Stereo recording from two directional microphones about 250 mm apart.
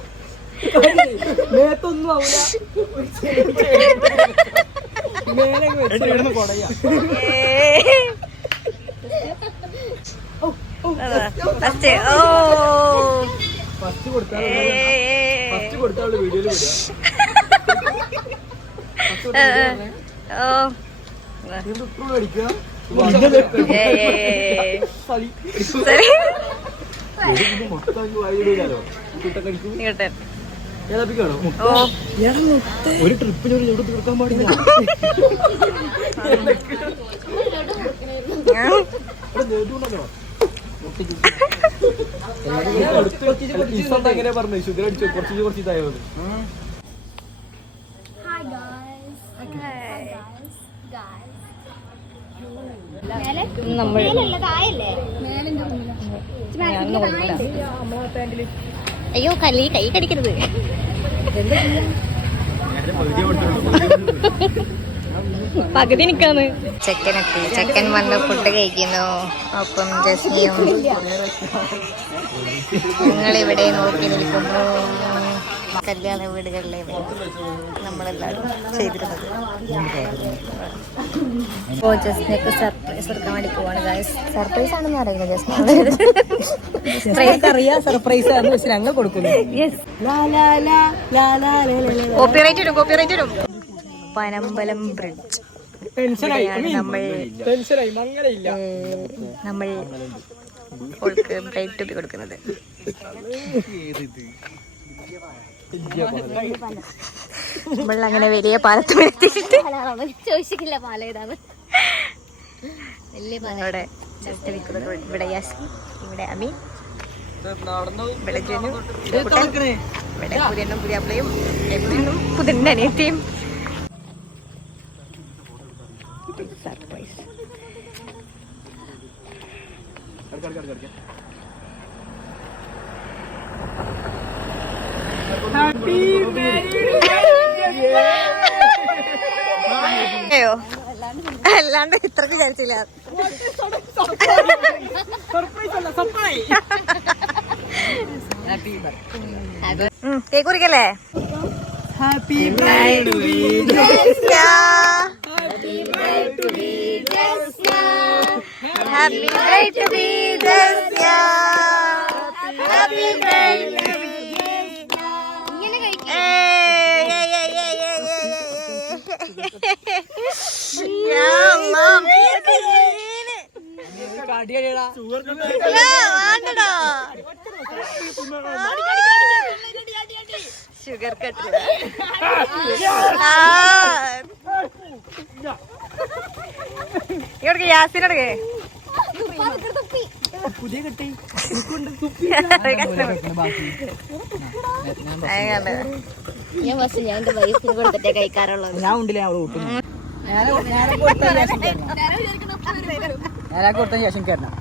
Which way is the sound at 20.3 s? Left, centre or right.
Centre.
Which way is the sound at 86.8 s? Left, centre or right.
Centre.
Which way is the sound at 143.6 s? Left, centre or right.
Centre.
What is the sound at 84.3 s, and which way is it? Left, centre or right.
Speech, centre.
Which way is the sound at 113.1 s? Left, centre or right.
Left.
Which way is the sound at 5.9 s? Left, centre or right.
Left.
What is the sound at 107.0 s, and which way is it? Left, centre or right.
Speech, centre.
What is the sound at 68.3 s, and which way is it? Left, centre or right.
Speech, centre.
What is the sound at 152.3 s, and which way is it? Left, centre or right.
Speech, left.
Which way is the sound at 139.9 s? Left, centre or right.
Centre.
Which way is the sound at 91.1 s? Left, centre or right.
Left.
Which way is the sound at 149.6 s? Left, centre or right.
Left.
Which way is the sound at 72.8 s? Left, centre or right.
Centre.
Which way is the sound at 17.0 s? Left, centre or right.
Centre.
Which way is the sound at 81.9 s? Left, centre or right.
Centre.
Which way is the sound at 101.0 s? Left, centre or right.
Centre.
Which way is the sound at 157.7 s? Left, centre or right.
Left.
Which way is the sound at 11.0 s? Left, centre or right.
Centre.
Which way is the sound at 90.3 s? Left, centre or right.
Left.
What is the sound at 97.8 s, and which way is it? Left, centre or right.
Speech, right.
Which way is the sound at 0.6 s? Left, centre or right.
Centre.